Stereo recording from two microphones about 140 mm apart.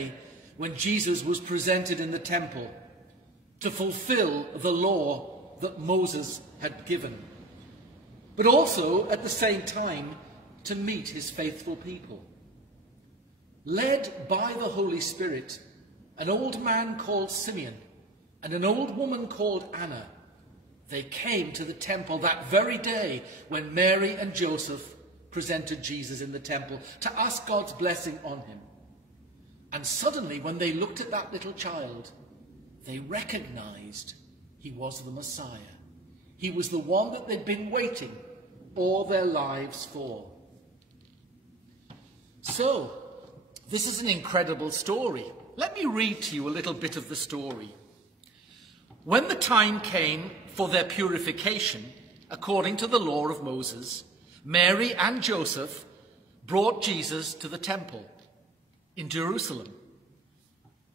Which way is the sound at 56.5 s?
Centre (ahead or behind).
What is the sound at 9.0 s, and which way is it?
A man's voice, 90° right.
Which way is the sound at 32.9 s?
85° right.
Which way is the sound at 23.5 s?
75° right (ahead or behind).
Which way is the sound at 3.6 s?
70° right (ahead or behind).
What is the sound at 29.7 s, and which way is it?
A man's voice, 80° right.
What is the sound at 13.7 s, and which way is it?
A man's voice, 90° right.